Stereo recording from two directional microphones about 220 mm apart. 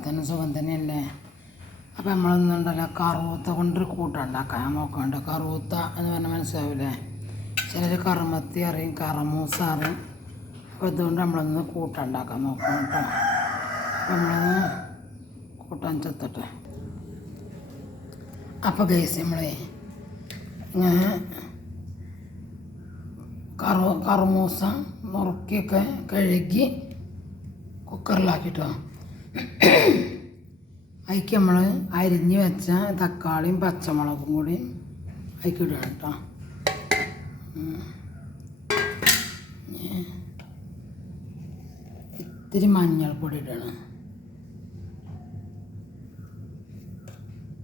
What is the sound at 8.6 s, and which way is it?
A woman's voice, 15° left (ahead or behind).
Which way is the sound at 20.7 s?
15° left (ahead or behind).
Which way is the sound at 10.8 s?
10° left (ahead or behind).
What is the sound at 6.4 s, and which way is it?
Speech, centre (ahead or behind).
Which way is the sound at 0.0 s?
20° left (ahead or behind).